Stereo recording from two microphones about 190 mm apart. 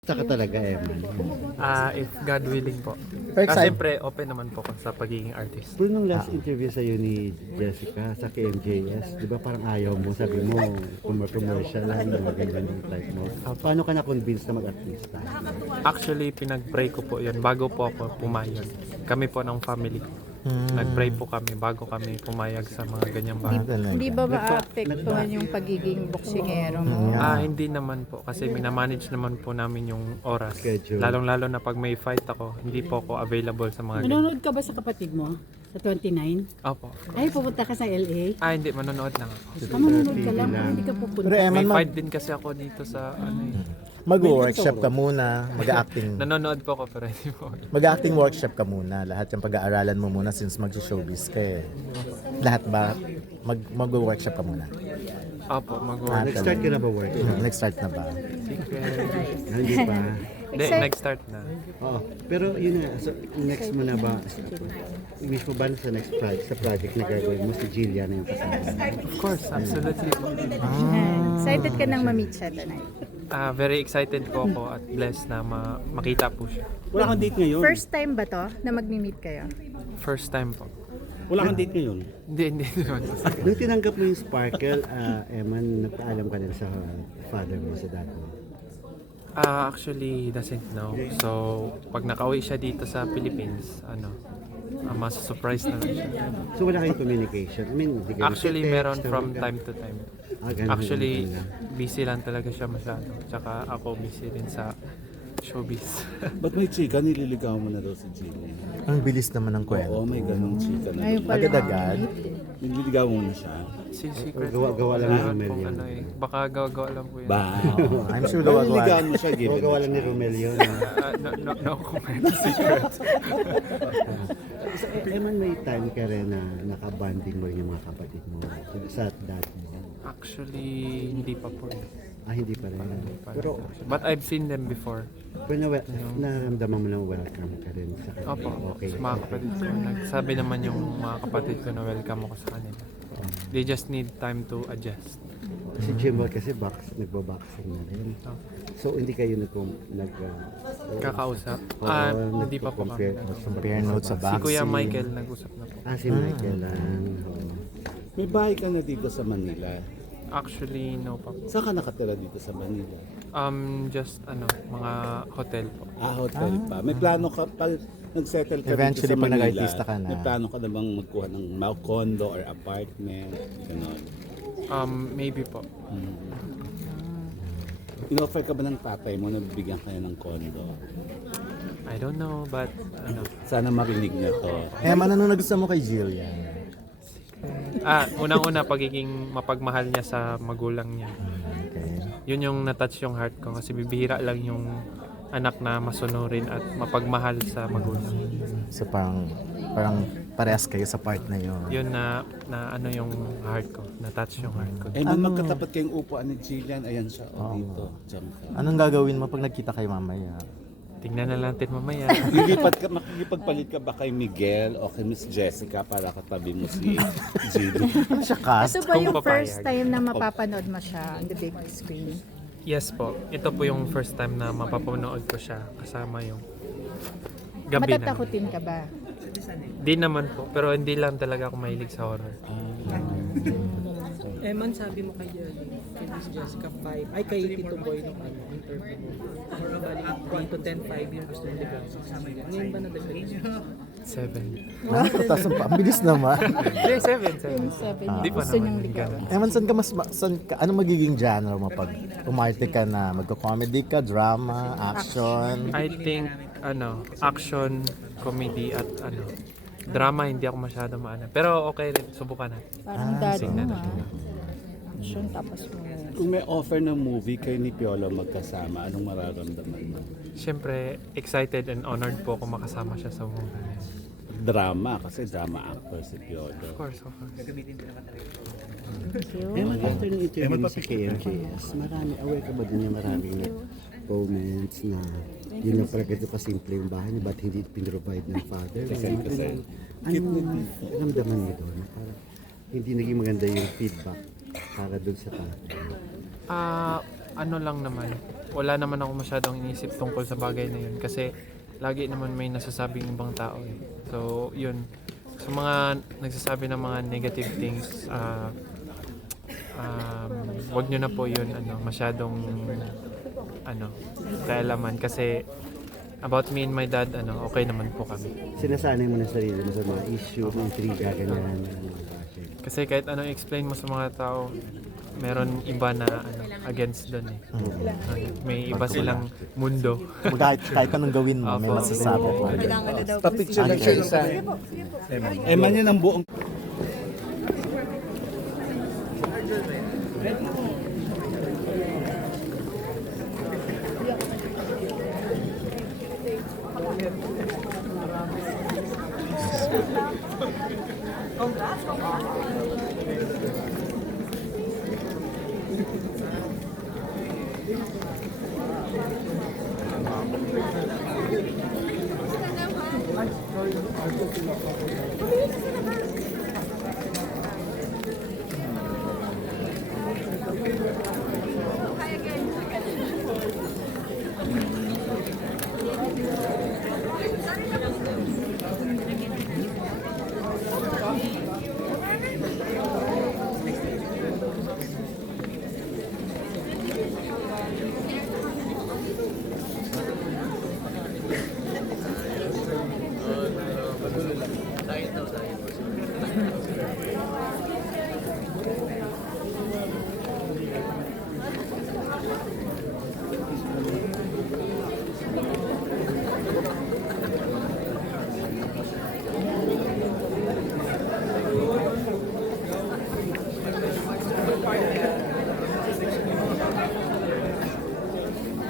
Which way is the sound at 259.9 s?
5° right (ahead or behind).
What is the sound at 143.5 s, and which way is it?
A man's voice, 5° right (ahead or behind).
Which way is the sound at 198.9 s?
20° right (ahead or behind).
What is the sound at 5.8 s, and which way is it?
Speech, 40° right (ahead or behind).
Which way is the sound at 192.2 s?
10° right (ahead or behind).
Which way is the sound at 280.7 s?
50° right (ahead or behind).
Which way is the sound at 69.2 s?
5° right (ahead or behind).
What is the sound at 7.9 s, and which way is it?
Speech, 50° right (ahead or behind).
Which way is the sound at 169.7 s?
25° right (ahead or behind).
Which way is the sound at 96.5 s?
55° right (ahead or behind).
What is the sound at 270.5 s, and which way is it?
Speech, centre (ahead or behind).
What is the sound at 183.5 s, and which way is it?
A man's voice, 30° left (ahead or behind).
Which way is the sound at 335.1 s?
40° left (ahead or behind).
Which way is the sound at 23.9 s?
5° left (ahead or behind).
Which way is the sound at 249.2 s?
15° right (ahead or behind).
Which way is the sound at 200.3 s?
20° right (ahead or behind).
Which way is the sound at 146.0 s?
50° right (ahead or behind).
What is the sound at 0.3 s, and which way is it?
Speech, 55° right (ahead or behind).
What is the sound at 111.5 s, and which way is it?
A man's voice, 15° right (ahead or behind).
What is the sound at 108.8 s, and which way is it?
Speech, 20° right (ahead or behind).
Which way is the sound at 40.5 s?
60° right (ahead or behind).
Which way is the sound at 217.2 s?
20° right (ahead or behind).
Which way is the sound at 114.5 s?
50° right (ahead or behind).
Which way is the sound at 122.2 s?
35° left (ahead or behind).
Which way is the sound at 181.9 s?
5° right (ahead or behind).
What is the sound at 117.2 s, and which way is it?
Speech, 35° left (ahead or behind).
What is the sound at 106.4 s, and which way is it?
Speech, 35° left (ahead or behind).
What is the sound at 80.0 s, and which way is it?
Speech, 5° right (ahead or behind).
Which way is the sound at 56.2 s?
55° right (ahead or behind).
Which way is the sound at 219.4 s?
15° left (ahead or behind).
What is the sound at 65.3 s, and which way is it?
Speech, 55° right (ahead or behind).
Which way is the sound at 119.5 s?
50° right (ahead or behind).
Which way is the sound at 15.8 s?
10° right (ahead or behind).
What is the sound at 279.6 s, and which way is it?
Speech, 50° right (ahead or behind).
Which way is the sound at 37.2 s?
30° left (ahead or behind).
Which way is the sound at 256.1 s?
5° right (ahead or behind).